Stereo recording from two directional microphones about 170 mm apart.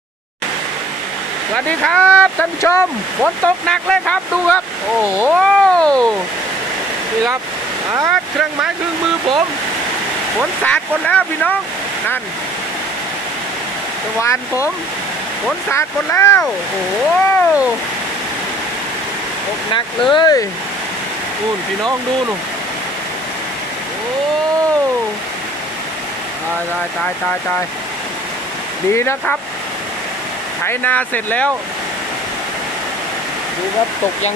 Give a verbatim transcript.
สวัสดีครับท่านผู้ชมฝนตกหนักเลยครับดูครับโอ้โหนี่ครับเครื่องไม้เครื่องมือผมฝนสาดหมดแล้วพี่น้องนั่นสว่านผมฝนสาดหมดแล้วโอ้โหตกหนักเลยนู่นพี่น้องดูนู่นโอ้ตายตายตายตายตายดีนะครับไถนาเสร็จแล้วดูครับตกยัง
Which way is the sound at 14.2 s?
15° left (ahead or behind).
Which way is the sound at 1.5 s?
5° left (ahead or behind).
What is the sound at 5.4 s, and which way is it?
Speech, 5° left (ahead or behind).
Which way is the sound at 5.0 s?
10° right (ahead or behind).